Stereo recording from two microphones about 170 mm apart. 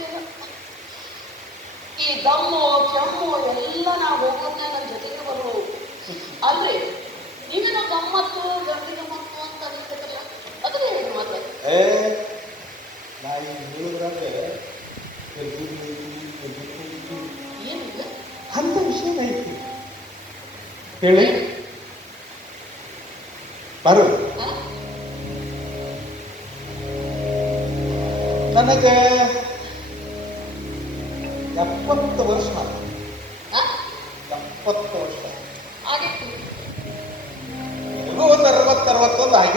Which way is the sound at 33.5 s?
30° right (ahead or behind).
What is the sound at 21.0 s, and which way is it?
Speech, 30° right (ahead or behind).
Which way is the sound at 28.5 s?
30° right (ahead or behind).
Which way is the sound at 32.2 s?
25° right (ahead or behind).